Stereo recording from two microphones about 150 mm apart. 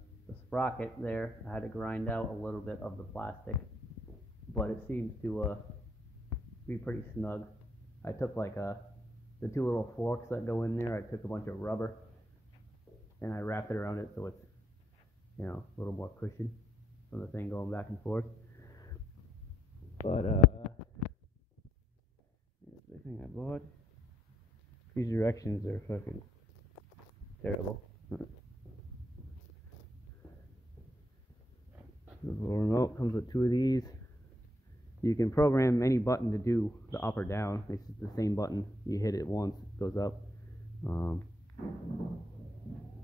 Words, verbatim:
the sprocket there. I had to grind out a little bit of the plastic, but it seems to uh, be pretty snug. I took like a, the two little forks that go in there, I took a bunch of rubber and I wrapped it around it so it's, you know, a little more cushion from the thing going back and forth. But uh, here's the thing I bought. These directions are fucking terrible. The little remote comes with two of these. You can program any button to do the up or down. It's the same button. You hit it once, it goes up. Um,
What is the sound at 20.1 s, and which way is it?
Speech, 45° left (ahead or behind).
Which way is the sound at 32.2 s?
20° left (ahead or behind).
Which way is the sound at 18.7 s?
25° left (ahead or behind).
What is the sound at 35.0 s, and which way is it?
Speech, 20° left (ahead or behind).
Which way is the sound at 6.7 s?
10° left (ahead or behind).